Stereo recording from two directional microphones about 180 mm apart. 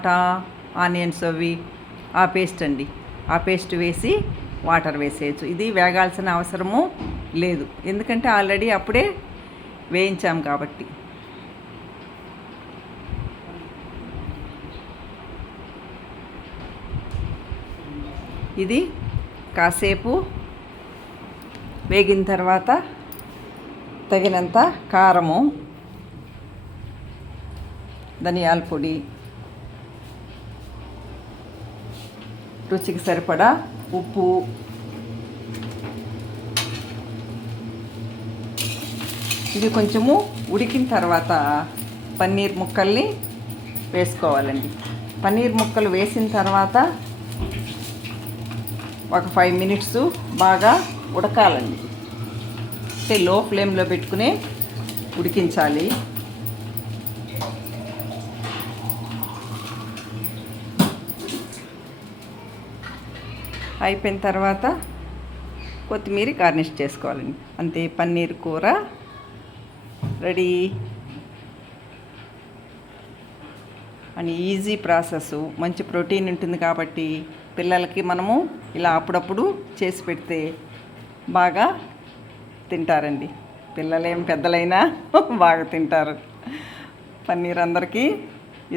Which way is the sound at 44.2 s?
5° right (ahead or behind).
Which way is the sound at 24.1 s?
25° right (ahead or behind).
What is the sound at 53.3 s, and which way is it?
Speech, 5° right (ahead or behind).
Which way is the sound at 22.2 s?
20° right (ahead or behind).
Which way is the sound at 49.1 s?
5° right (ahead or behind).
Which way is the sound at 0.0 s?
5° right (ahead or behind).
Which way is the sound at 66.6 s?
5° right (ahead or behind).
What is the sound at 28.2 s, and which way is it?
A man's voice, 10° right (ahead or behind).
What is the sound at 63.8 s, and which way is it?
Speech, 5° right (ahead or behind).